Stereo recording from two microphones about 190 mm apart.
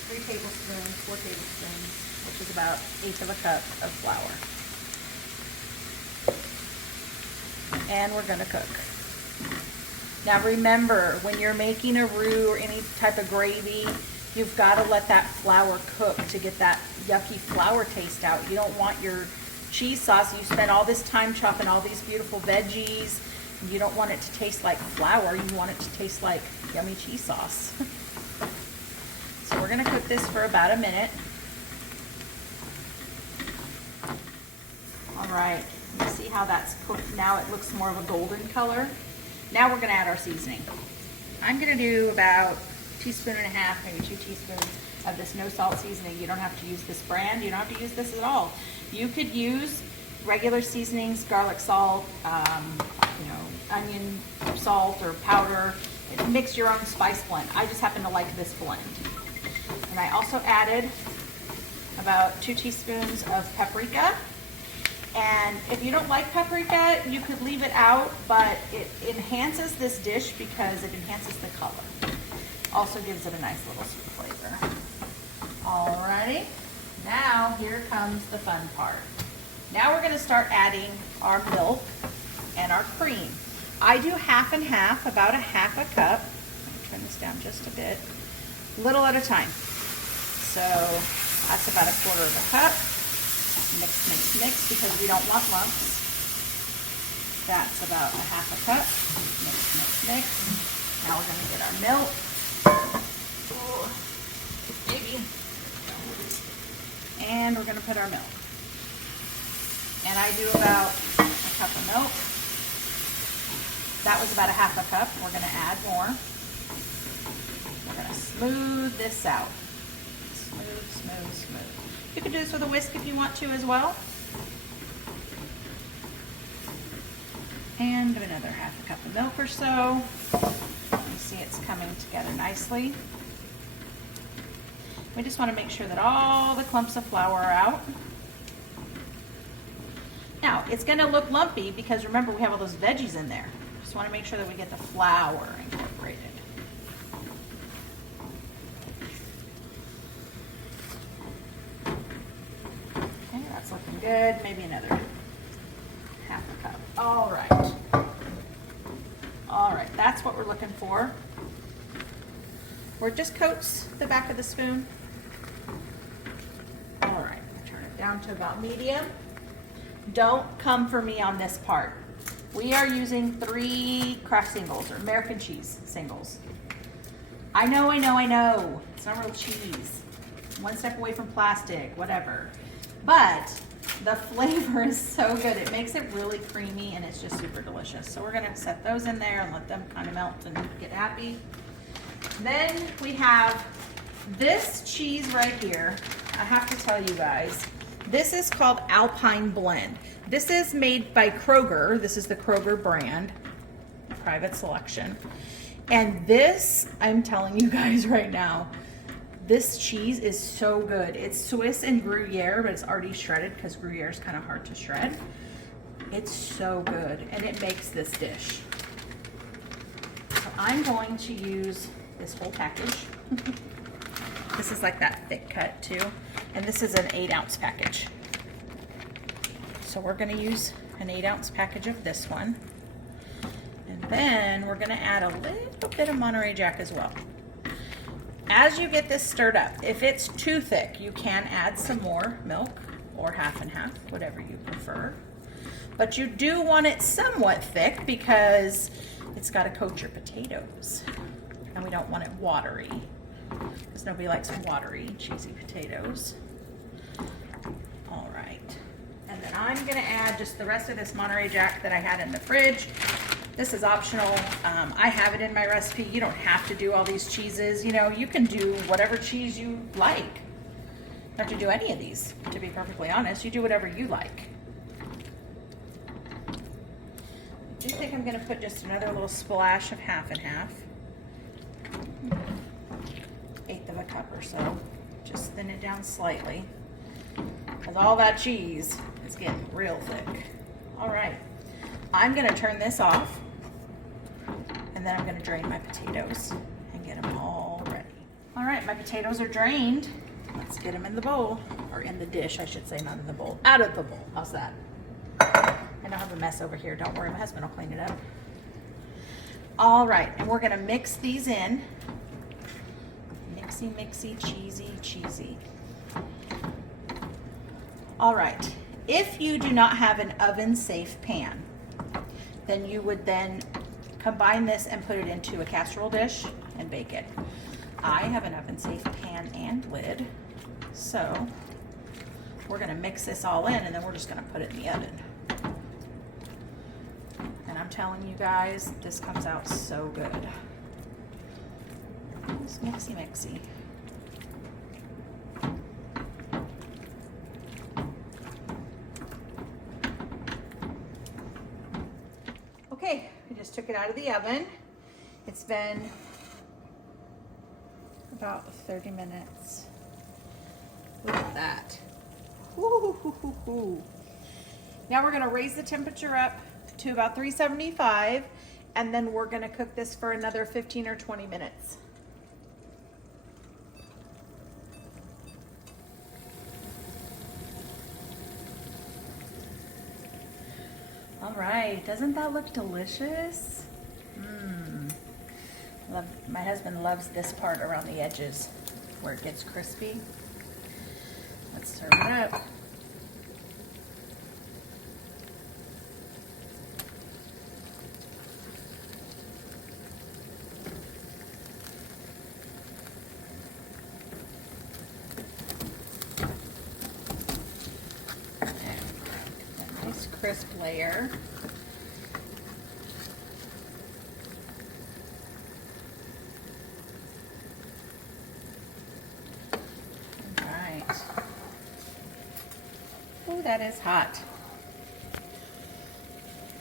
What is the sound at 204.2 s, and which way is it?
A woman's voice, 40° right (ahead or behind).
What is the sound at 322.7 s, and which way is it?
A woman's voice, 45° right (ahead or behind).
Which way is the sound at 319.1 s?
40° right (ahead or behind).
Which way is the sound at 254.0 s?
90° right.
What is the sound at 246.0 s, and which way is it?
A woman's voice, 85° right.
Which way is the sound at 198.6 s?
50° right (ahead or behind).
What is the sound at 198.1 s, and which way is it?
A woman's voice, 35° right (ahead or behind).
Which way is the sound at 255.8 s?
90° right.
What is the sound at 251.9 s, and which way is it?
A woman's voice, 85° right.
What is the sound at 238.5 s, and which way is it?
A woman's voice, 85° right.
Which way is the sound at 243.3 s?
90° right.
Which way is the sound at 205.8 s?
45° right (ahead or behind).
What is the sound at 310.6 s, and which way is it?
A woman's voice, 40° right (ahead or behind).